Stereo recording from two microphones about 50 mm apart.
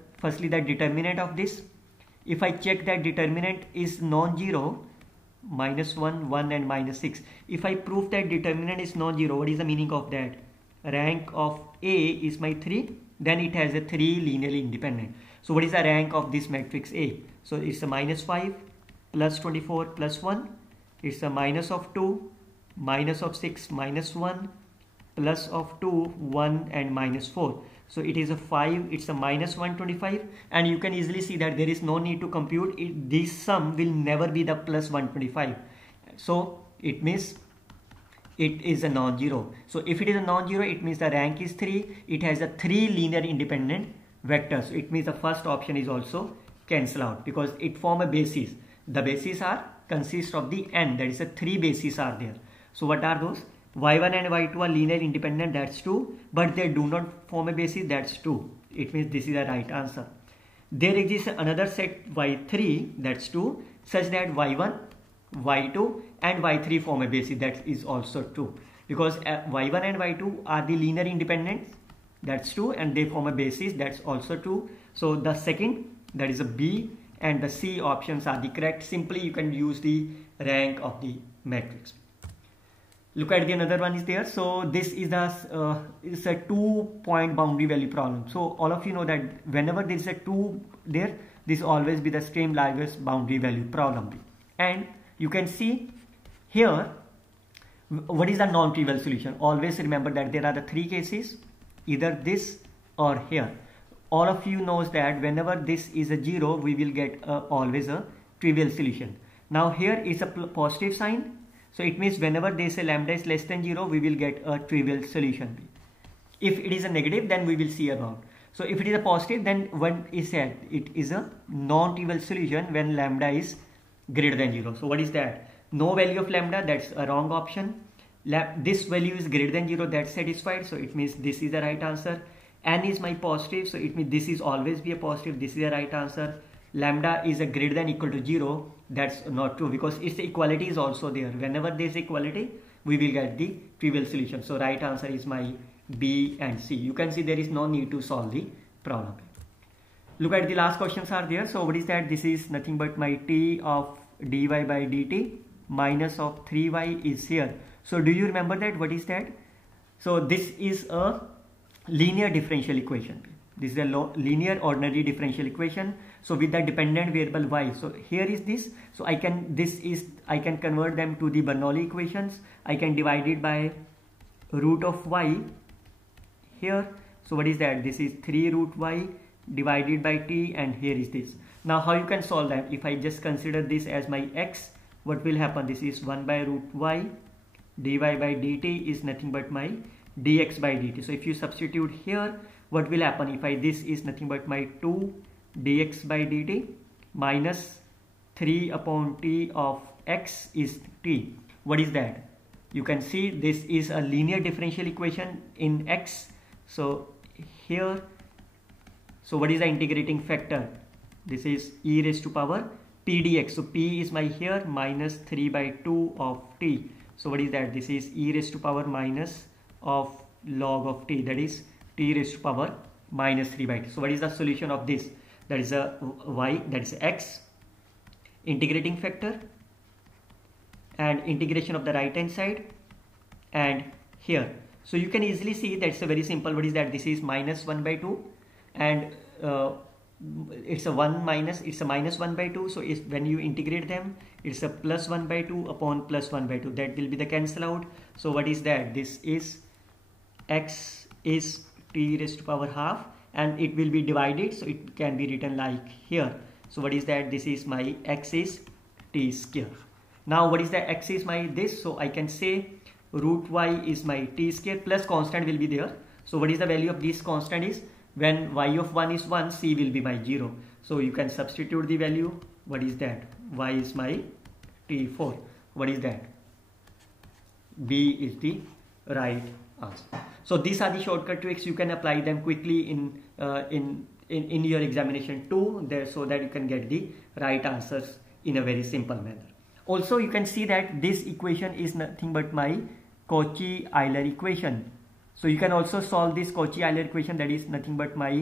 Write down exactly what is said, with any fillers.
firstly the determinant of this. If I check that determinant is non-zero, minus one, one and minus six. If I prove that determinant is non-zero, what is the meaning of that? Rank of A is my three, then it has a three linearly independent. So what is the rank of this matrix A? So it's a minus five, plus twenty-four, plus one. It's a minus of two, minus of six, minus one, plus of two, one and minus four. So it is a five, it's a minus one twenty-five, and you can easily see that there is no need to compute it. This sum will never be the plus one twenty-five. So it means it is a non-zero. So if it is a non-zero, it means the rank is three. It has a three linear independent vectors. So it means the first option is also cancel out because it form a basis. The bases are consist of the n, that is a three bases are there. So what are those? y one and y two are linear independent, that's two, but they do not form a basis, that's two. It means this is the right answer. There exists another set y three, that's two, such that y one, y two and y three form a basis, that is also two. Because uh, y one and y two are the linear independent, that's two, and they form a basis, that's also two. So the second, that is a B, and the C options are the correct. Simply you can use the rank of the matrix. Look at the another one is there. So this is the uh, it's a two point boundary value problem. So all of you know that whenever there is a two there, this always be the same largest boundary value problem. And you can see here what is the non-trivial solution. Always remember that there are the three cases, either this or here. All of you knows that whenever this is a zero, we will get a, always a trivial solution. Now here is a positive sign. So it means whenever they say lambda is less than zero, we will get a trivial solution. If it is a negative, then we will see about. So if it is a positive, then what is said? It is a non-trivial solution when lambda is greater than zero. So what is that? No value of lambda, that's a wrong option. This value is greater than zero, that's satisfied. So it means this is the right answer. N is my positive, so it means this is always be a positive. This is the right answer. Lambda is a greater than equal to zero, that's not true because its equality is also there. Whenever there is equality, we will get the trivial solution. So right answer is my B and C. You can see there is no need to solve the problem. Look at the last questions are there. So what is that? This is nothing but my t of dy by dt minus of three y is here. So do you remember that? What is that? So this is a linear differential equation. This is a linear ordinary differential equation. So with the dependent variable y, so here is this. So I can this is I can convert them to the Bernoulli equations. I can divide it by root of y here. So what is that? This is three root y divided by t, and here is this. Now how you can solve that? If I just consider this as my x, what will happen? This is one by root y dy by dt is nothing but my dx by dt. So if you substitute here, what will happen? If I this is nothing but my two dx by dt minus three upon t of x is t. What is that? You can see this is a linear differential equation in x. So here, so what is the integrating factor? This is e raised to power p dx. So p is my here minus three by two of t. So what is that? This is e raised to power minus of log of t, that is t raised to power minus three by two. So what is the solution of this? That is a y, that is x, integrating factor, and integration of the right hand side, and here. So you can easily see that it's a very simple. What is that? This is minus one by two, and uh, it's a one minus, it's a minus one by two. So if when you integrate them, it's a plus one by two upon plus one by two. That will be the cancel out. So what is that? This is x is t raised to power half, and it will be divided, so it can be written like here. So what is that? This is my x is t square. Now what is the x is my this? So I can say root y is my t square plus constant will be there. So what is the value of this constant is? When y of one is one, c will be my zero. So you can substitute the value. What is that? Y is my t four. What is that? B is the right answer. So these are the shortcut tricks. You can apply them quickly in uh, in, in in your examination too, there, so that you can get the right answers in a very simple manner. Also, you can see that this equation is nothing but my Cauchy-Euler equation. So you can also solve this Cauchy-Euler equation, that is nothing but my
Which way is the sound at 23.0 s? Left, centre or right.
Centre.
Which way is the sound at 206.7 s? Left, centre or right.
Centre.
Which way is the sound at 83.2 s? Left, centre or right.
Left.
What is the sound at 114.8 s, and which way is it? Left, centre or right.
A man's voice, left.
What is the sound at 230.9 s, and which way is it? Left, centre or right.
Speech, centre.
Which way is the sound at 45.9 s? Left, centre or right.
Left.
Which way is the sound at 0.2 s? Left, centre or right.
Centre.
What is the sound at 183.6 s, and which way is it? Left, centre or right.
Speech, left.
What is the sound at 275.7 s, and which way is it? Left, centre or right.
Speech, left.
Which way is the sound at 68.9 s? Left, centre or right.
Left.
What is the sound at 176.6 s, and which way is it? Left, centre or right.
Speech, left.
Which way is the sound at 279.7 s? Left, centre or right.
Centre.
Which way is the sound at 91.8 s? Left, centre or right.
Left.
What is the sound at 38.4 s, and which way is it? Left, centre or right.
Speech, centre.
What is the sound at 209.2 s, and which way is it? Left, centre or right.
Speech, left.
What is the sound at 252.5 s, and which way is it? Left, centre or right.
Speech, centre.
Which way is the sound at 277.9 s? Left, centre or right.
Left.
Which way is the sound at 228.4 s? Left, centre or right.
Centre.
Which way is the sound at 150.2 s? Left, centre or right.
Left.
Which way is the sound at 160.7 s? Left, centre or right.
Left.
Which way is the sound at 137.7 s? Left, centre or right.
Centre.